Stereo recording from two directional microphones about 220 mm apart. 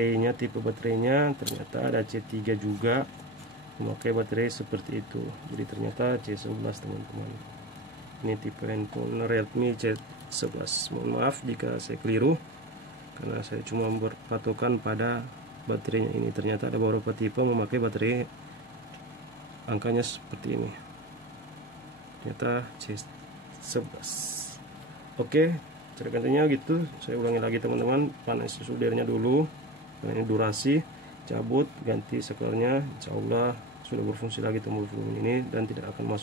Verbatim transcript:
Baterainya, tipe baterainya ternyata ada C tiga juga, memakai baterai seperti itu. Jadi ternyata C sebelas teman-teman. Ini tipe handphone Redmi C sebelas. Mohon maaf jika saya keliru, karena saya cuma berpatokan pada baterainya ini. Ternyata ada beberapa tipe memakai baterai angkanya seperti ini. Ternyata C sebelas. Oke, cara gantinya gitu. Saya ulangi lagi teman-teman, panas soldernya dulu, karena ini durasi, cabut, ganti sekelnya, insya Allah sudah berfungsi lagi tombol volume ini dan tidak akan masuk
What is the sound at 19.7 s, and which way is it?
Speech, 55° right (ahead or behind).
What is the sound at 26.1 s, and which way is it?
Speech, 45° right (ahead or behind).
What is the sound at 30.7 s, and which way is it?
Speech, 45° right (ahead or behind).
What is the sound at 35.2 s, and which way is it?
Speech, 45° right (ahead or behind).